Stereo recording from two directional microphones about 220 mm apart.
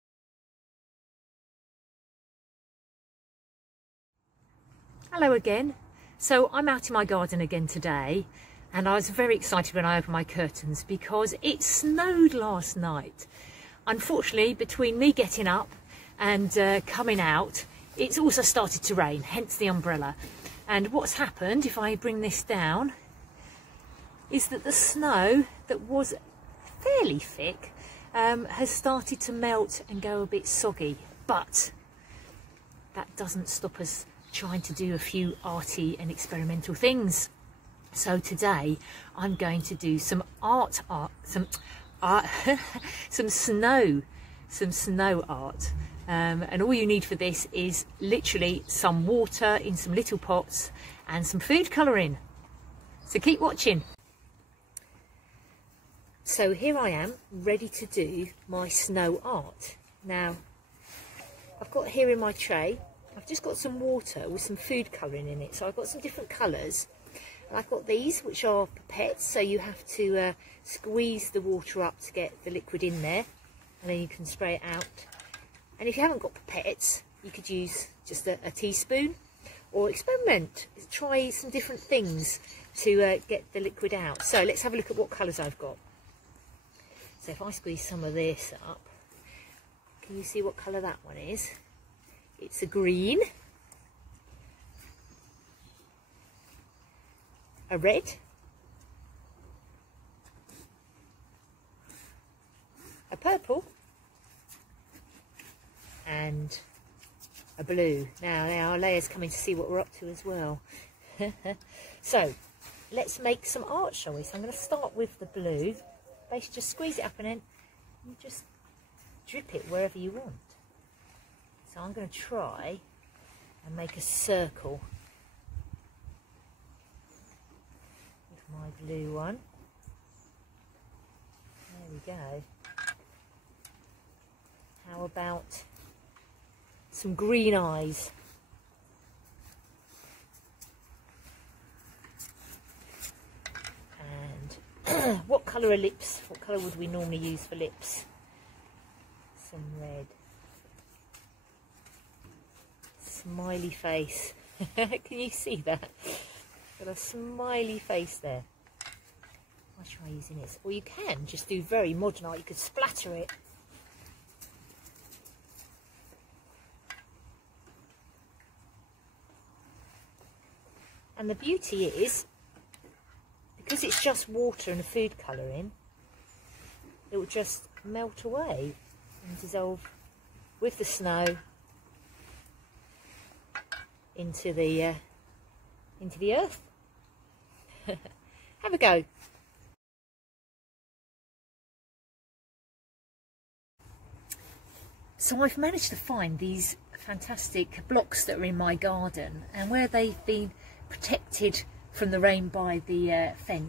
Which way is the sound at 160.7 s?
30° left (ahead or behind).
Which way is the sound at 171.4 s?
30° left (ahead or behind).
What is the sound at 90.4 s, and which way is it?
A woman's voice, 35° left (ahead or behind).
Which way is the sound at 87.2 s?
30° left (ahead or behind).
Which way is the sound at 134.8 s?
25° left (ahead or behind).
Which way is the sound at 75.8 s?
35° left (ahead or behind).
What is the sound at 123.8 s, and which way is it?
Speech, 25° left (ahead or behind).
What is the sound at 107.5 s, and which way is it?
Speech, 35° left (ahead or behind).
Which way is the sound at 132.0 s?
25° left (ahead or behind).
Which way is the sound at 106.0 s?
35° left (ahead or behind).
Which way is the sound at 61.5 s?
30° left (ahead or behind).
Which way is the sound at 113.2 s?
30° left (ahead or behind).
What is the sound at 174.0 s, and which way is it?
Speech, 30° left (ahead or behind).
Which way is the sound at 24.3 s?
10° right (ahead or behind).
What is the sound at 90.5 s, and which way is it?
Speech, 30° left (ahead or behind).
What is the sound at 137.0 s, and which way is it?
Speech, 30° left (ahead or behind).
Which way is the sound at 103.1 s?
30° left (ahead or behind).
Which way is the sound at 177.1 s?
25° left (ahead or behind).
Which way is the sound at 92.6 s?
35° left (ahead or behind).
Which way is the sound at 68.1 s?
35° left (ahead or behind).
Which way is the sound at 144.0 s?
25° left (ahead or behind).